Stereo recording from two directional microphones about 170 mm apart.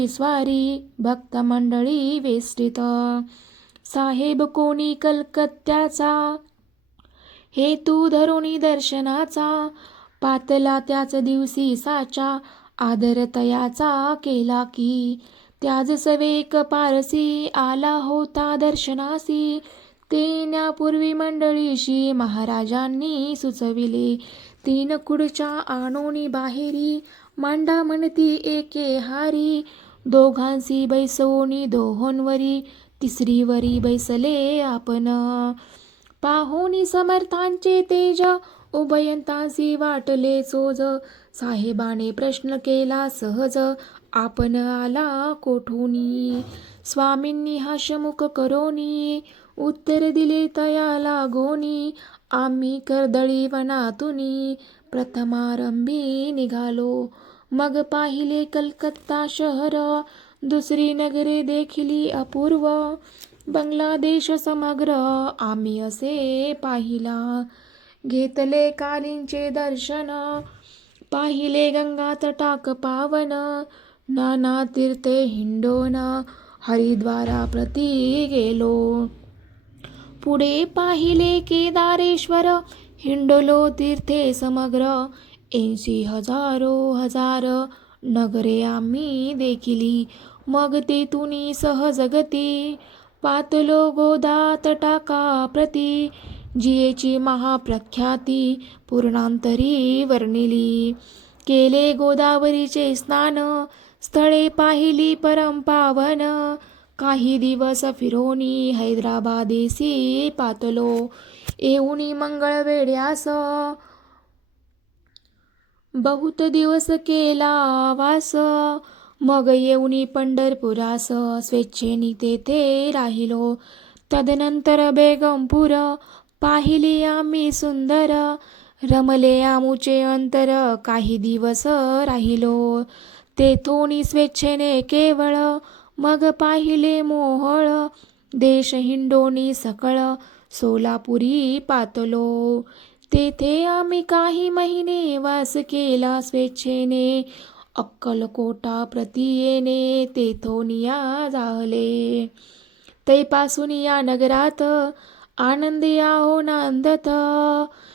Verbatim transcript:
स्वारी भक्तमंडळी वेष्टित. साहेब कोणी कलकत्त्याचा हेतू धरुनी दर्शनाचा. पातला त्याच दिवशी साचा आदर तयाचा केला की. त्याज सवेक पारसी आला होता दर्शनासी. तेण्यापूर्वी मंडळीशी महाराजांनी सुचविले. तीन खुर्च्या आणोनी बाहेरी मांडा म्हणती एके हारी. दोघांसी बैसवोनी दोहोंवरी तिसरीवरी बैसले आपण. पाहोनी समर्थांचे तेज उभयंतांसी वाटले चोज. साहेबाने प्रश्न केला सहज आपण आला कोठूनी. स्वामींनी हास्यमुख करोनी उत्तर दिले तया लागोनी. आम्ही कर्दळी वनातुनी प्रथमारंभी निघालो. मग पाहिले कलकत्ता शहर दुसरी नगरे देखिली अपूर्व. बांगलादेश समग्र आम्ही असे पाहिला. घेतले कालींचे दर्शन पाहिले गंगा तटाक पावन. नाना तीर्थे हिंडोन हरिद्वारा प्रती गेलो. पुढे पाहिले केदारेश्वर हिंडलो तीर्थे समग्र. ऐंशी हजारो हजार नगरे आम्ही देखिली. मग तेथुनी सहजगती पातलो गोदा तटाका प्रती. जियेची महाप्रख्याती पूर्णांतरी वर्णिली. केले गोदावरीचे स्नान स्थळे पाहिली परमपावन. काही दिवस फिरोनी हैदराबादेसी पातलो. येऊनी मंगळवेढ्यास बहुत दिवस केला वास. मग येऊनी पंढरपुरास स्वेच्छेनी तेथे राहिलो. तदनंतर बेगमपूर पाहिली आम्ही सुंदर. रमले आमुचे अंतर काही दिवस राहिलो. तेथोनी स्वेच्छेने केवळ मग पाहिले मोहळ. देश हिंडोनी सकळ सोलापुरी पातलो. तेथे आम्ही काही महिने वास केला स्वेच्छेने. अक्कलकोटा प्रती येणे तेथोनिया जाहले. तैपासून या नगरात आनंद याहो नांदत.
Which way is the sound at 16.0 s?
30° right (ahead or behind).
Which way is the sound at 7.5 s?
40° right (ahead or behind).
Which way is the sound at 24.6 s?
20° right (ahead or behind).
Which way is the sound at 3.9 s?
35° right (ahead or behind).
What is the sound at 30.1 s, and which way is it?
Speech, 35° right (ahead or behind).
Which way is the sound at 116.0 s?
35° right (ahead or behind).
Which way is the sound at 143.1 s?
35° right (ahead or behind).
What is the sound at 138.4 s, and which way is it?
Speech, 45° right (ahead or behind).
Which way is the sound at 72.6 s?
30° right (ahead or behind).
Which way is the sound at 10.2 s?
30° right (ahead or behind).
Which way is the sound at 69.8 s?
30° right (ahead or behind).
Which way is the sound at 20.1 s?
25° right (ahead or behind).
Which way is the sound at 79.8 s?
40° right (ahead or behind).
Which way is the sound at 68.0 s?
20° right (ahead or behind).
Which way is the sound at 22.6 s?
30° right (ahead or behind).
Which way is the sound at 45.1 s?
40° right (ahead or behind).